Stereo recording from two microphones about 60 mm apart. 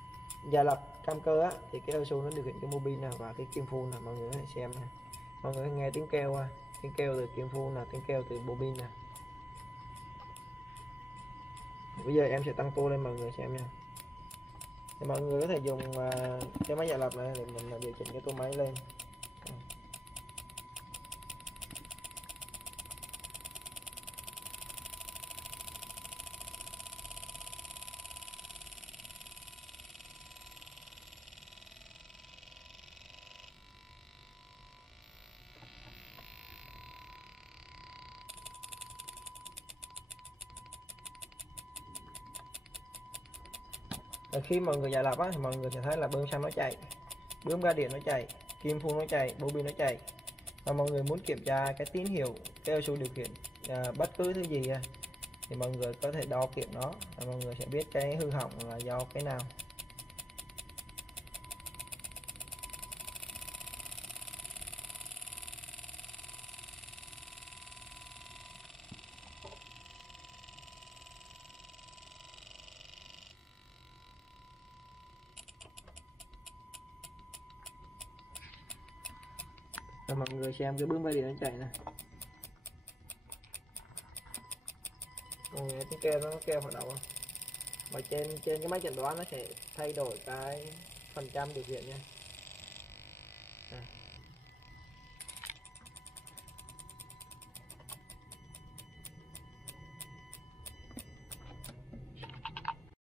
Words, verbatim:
Giờ lập cam cơ á, thì cái Asus nó điều khiển cái Mobi nè và cái kim phun nè, mọi người hãy xem nè. Mọi người nghe tiếng kêu à, tiếng kêu từ kim phun nè, tiếng kêu từ Mobi nè. Bây giờ em sẽ tăng tua lên mọi người xem nha. Thì mọi người có thể dùng uh, cái máy giả lập này để mình điều chỉnh cái tua máy lên. Khi mọi người giả lập á, thì mọi người sẽ thấy là bơm xăng nó chạy, bơm ga điện nó chạy, kim phun nó chạy, bobin nó chạy. Và mọi người muốn kiểm tra cái tín hiệu cái Asus điều khiển à, bất cứ thứ gì à, thì mọi người có thể đo kiểm nó và mọi người sẽ biết cái hư hỏng là do cái nào. Và mọi người xem cái bơm ga điện nó chạy này, mọi người tiếng kêu nó kêu hoạt động không? Và trên trên cái máy chẩn đoán nó sẽ thay đổi cái phần trăm điều khiển nha. À.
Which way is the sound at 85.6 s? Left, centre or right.
Centre.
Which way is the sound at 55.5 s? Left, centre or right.
Centre.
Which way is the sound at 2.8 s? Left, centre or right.
Left.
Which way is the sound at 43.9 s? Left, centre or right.
Centre.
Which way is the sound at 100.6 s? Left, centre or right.
Left.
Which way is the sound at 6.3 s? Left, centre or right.
Centre.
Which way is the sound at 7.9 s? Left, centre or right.
Centre.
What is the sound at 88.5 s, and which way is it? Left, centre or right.
Speech, left.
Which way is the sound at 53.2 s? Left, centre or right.
Centre.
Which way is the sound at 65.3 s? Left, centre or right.
Centre.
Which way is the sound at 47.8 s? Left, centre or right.
Centre.